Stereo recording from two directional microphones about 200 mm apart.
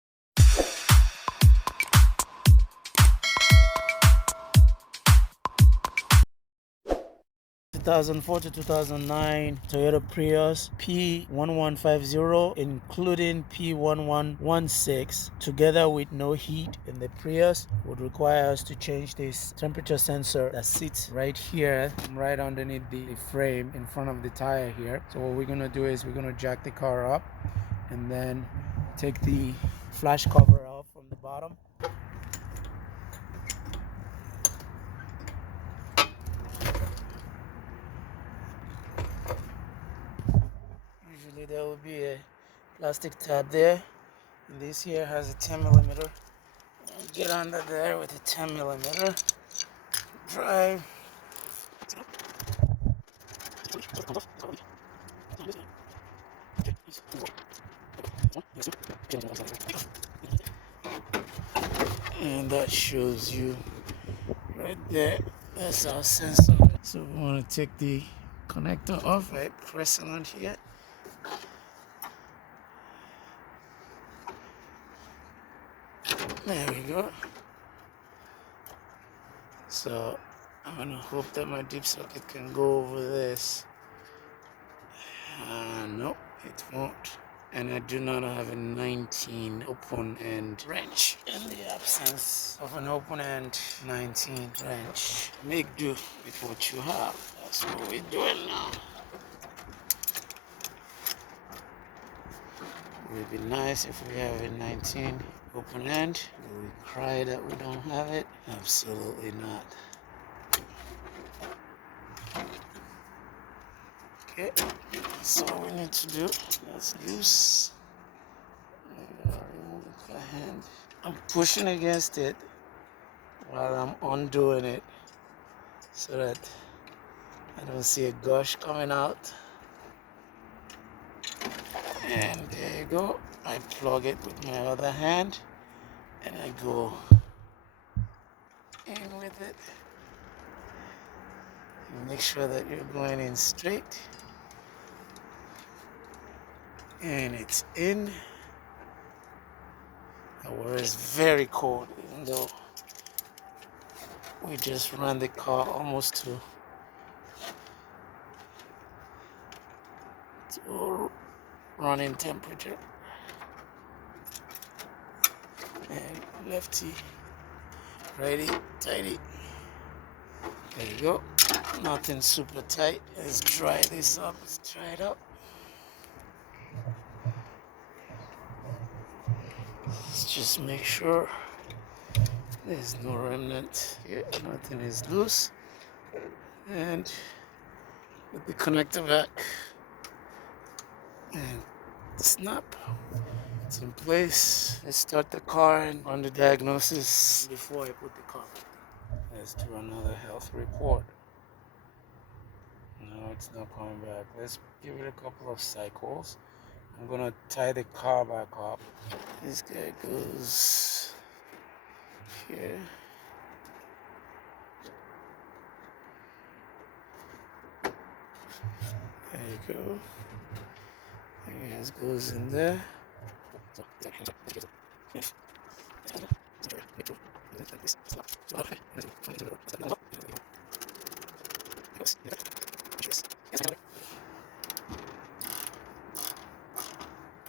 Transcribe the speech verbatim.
two thousand four to two thousand nine Toyota Prius P one one five zero, including P one one one six, together with no heat in the Prius, would require us to change this temperature sensor that sits right here, right underneath the frame in front of the tire here. So what we're going to do is we're going to jack the car up and then take the flash cover off from the bottom. There will be a plastic tab there, and this here has a ten millimeter. Get under there with a ten millimeter. Drive. And that shows you right there. That's our sensor. So we want to take the connector off by pressing on here. There we go. So I'm gonna hope that my deep socket can go over this. Uh, nope, it won't. And I do not have a nineteen open end wrench. In the absence of an open end nineteen wrench, make do with what you have. That's what we're doing now. It would be nice if we have a nineteen open end. Do we cry that we don't have it? Absolutely not. Okay, that's all we need to do. That's loose. Remove the hand. I'm pushing against it while I'm undoing it so that I don't see a gush coming out. And there you go. I plug it with my other hand and I go in with it. And make sure that you're going in straight. And it's in. The water is very cold, even though we just ran the car almost to, to running temperature. And lefty, righty, tighty. There you go. Nothing super tight. Let's dry this up. Let's try it out. Let's just make sure there's no remnant here. Nothing is loose. And with the connector back and snap. It's in place. Let's start the car and run the diagnosis before I put the car back. Let's do another health report. No, it's not coming back. Let's give it a couple of cycles. I'm gonna tie the car back up. This guy goes here. There you go. And it goes in there.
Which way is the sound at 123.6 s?
50° left (ahead or behind).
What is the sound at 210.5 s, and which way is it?
Speech, 45° left (ahead or behind).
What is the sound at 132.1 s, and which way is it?
Speech, 60° left (ahead or behind).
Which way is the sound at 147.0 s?
45° left (ahead or behind).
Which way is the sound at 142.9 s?
55° left (ahead or behind).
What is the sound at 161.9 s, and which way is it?
Speech, 50° left (ahead or behind).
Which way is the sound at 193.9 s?
50° left (ahead or behind).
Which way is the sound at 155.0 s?
55° left (ahead or behind).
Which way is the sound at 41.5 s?
10° left (ahead or behind).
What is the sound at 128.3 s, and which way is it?
Speech, 55° left (ahead or behind).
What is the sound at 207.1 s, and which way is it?
Speech, 10° right (ahead or behind).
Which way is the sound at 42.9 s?
15° left (ahead or behind).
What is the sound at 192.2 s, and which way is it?
Speech, 50° left (ahead or behind).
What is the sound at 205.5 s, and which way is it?
Speech, 20° right (ahead or behind).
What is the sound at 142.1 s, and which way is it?
Speech, 55° left (ahead or behind).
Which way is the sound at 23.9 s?
10° right (ahead or behind).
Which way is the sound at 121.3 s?
55° left (ahead or behind).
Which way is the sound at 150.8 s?
50° left (ahead or behind).